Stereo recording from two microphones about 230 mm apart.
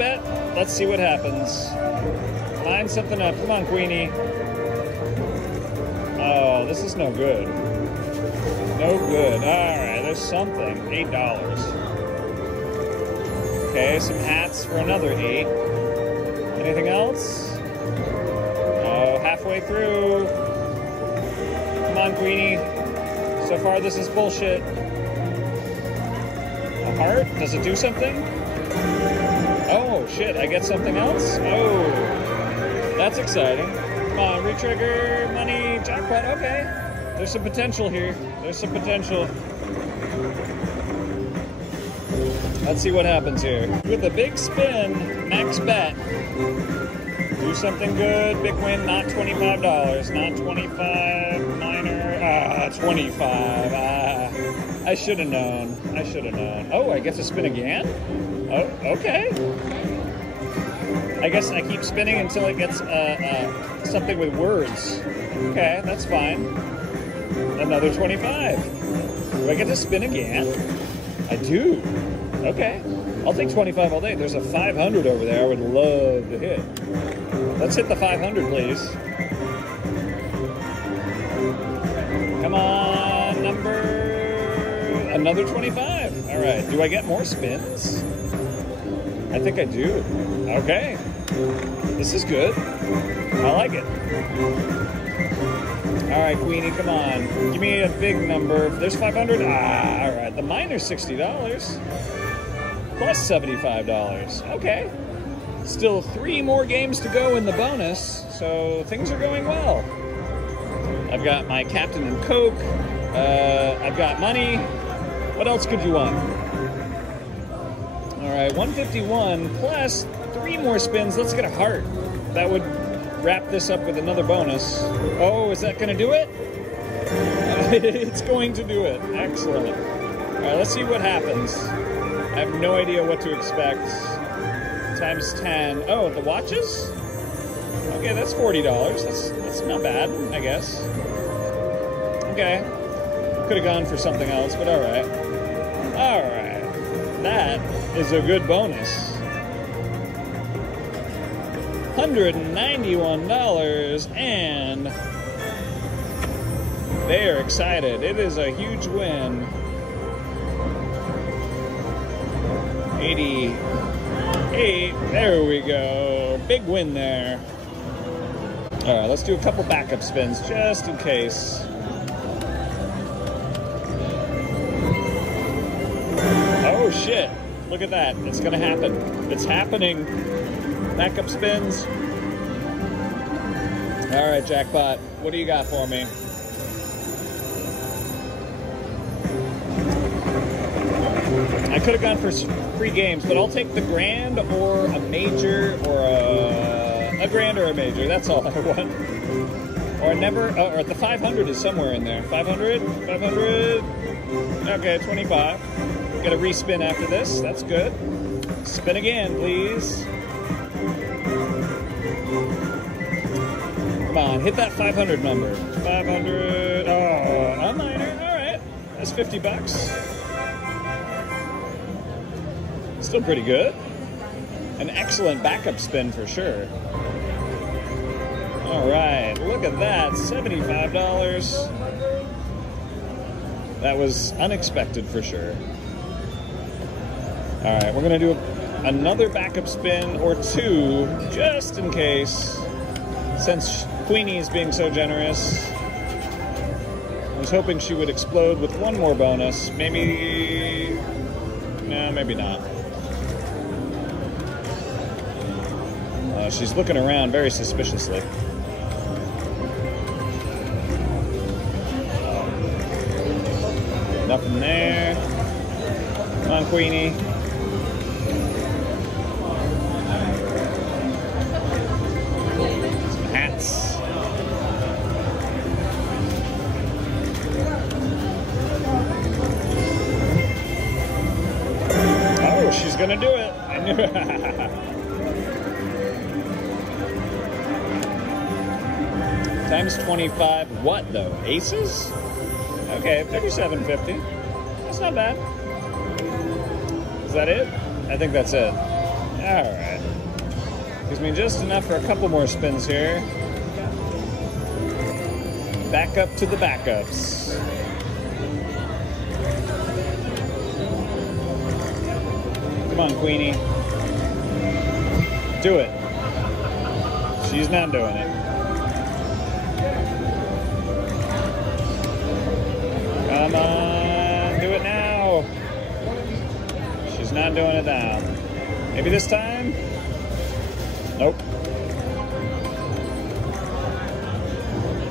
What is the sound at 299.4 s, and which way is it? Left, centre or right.
Speech, right.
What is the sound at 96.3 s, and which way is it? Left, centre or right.
Speech, centre.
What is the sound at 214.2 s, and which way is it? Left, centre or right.
Speech, right.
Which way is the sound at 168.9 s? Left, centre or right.
Right.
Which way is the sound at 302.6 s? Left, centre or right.
Centre.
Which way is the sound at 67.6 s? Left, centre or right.
Centre.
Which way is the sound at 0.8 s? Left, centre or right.
Right.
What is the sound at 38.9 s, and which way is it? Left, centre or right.
Speech, right.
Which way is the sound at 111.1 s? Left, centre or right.
Centre.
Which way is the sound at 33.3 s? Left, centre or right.
Centre.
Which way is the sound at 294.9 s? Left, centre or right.
Right.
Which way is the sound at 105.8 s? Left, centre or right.
Right.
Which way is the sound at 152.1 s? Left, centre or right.
Centre.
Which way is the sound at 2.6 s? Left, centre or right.
Right.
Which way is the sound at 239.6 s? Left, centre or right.
Centre.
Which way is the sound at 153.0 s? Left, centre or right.
Right.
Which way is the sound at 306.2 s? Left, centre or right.
Right.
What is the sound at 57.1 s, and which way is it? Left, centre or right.
Speech, centre.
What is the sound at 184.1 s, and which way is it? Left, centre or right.
Speech, right.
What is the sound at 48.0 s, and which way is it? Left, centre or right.
Music, centre.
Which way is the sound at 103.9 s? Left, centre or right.
Right.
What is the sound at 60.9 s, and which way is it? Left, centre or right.
Music, centre.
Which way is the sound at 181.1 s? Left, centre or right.
Centre.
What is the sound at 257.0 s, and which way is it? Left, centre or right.
Speech, right.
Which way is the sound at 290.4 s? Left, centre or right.
Right.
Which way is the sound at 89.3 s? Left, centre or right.
Centre.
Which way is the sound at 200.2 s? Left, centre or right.
Right.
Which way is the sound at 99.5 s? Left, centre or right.
Right.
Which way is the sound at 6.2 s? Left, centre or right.
Right.